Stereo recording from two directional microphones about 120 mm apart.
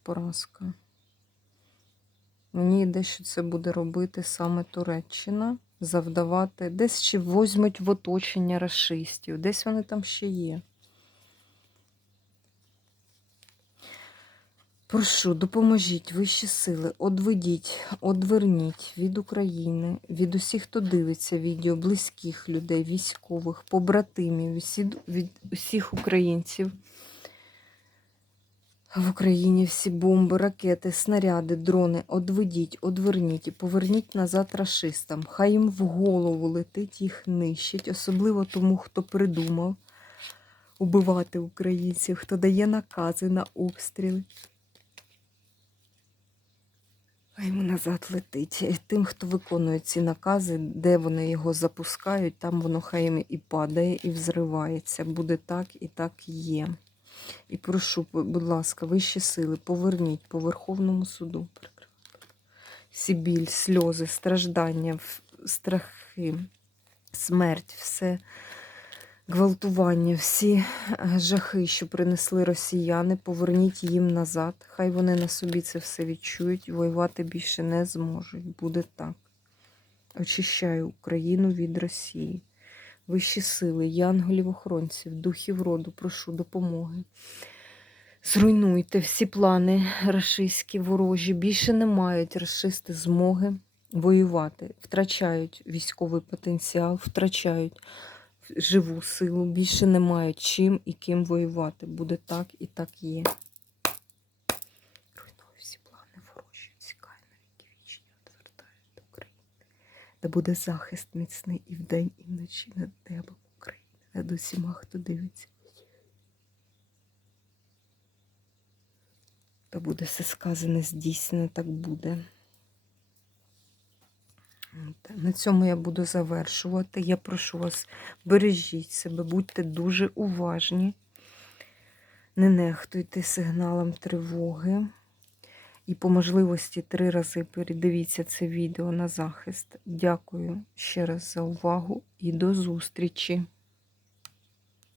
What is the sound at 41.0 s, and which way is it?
Speech, 15° left (ahead or behind).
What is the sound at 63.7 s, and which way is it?
Speech, 10° left (ahead or behind).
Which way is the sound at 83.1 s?
25° left (ahead or behind).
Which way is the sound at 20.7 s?
35° left (ahead or behind).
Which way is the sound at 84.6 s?
30° left (ahead or behind).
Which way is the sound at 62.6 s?
40° left (ahead or behind).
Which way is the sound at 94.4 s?
40° left (ahead or behind).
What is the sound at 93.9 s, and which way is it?
Speech, 50° left (ahead or behind).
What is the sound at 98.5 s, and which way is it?
Speech, 15° left (ahead or behind).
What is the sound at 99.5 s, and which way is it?
Speech, 45° left (ahead or behind).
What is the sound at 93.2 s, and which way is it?
Speech, 40° left (ahead or behind).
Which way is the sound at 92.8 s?
50° left (ahead or behind).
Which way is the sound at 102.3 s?
40° left (ahead or behind).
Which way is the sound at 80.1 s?
30° left (ahead or behind).